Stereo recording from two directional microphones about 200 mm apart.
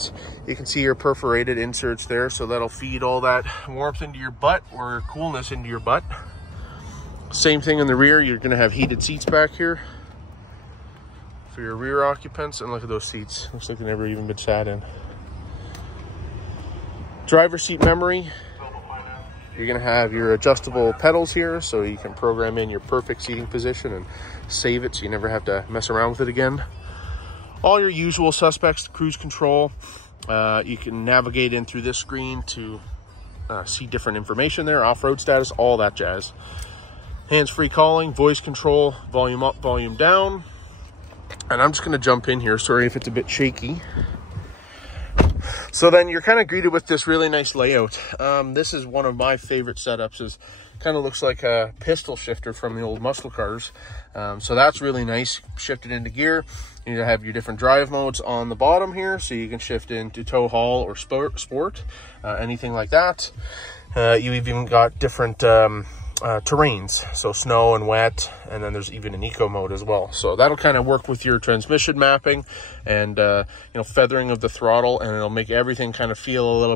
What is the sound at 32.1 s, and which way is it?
Speech, 30° left (ahead or behind).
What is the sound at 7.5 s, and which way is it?
Speech, 20° left (ahead or behind).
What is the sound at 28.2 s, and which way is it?
Speech, 45° left (ahead or behind).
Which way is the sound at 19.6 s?
20° left (ahead or behind).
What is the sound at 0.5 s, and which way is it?
Speech, 20° left (ahead or behind).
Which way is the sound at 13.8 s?
30° left (ahead or behind).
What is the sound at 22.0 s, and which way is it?
Speech, 25° left (ahead or behind).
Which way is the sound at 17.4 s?
30° left (ahead or behind).